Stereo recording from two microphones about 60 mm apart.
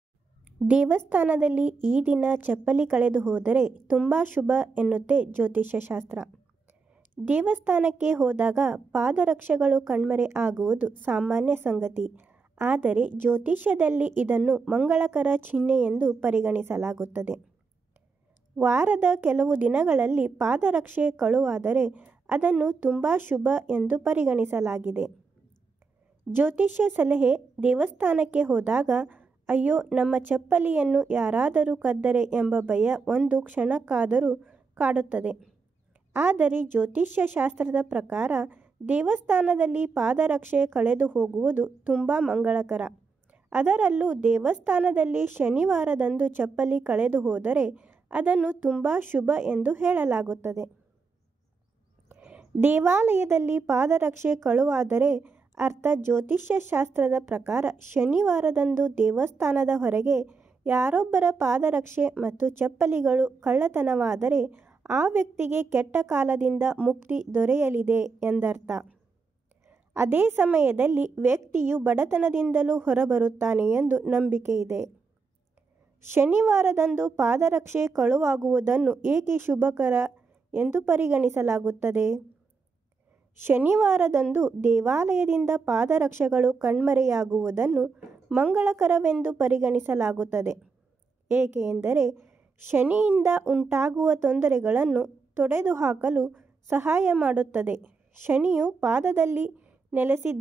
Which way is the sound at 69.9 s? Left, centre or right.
Right.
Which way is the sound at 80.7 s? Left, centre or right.
Right.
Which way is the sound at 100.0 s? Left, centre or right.
Right.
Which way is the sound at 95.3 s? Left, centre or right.
Right.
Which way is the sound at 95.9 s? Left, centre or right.
Right.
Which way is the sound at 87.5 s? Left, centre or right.
Right.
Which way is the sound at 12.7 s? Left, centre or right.
Right.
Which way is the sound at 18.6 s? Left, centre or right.
Right.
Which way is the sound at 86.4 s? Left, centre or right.
Right.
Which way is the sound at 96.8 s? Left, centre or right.
Right.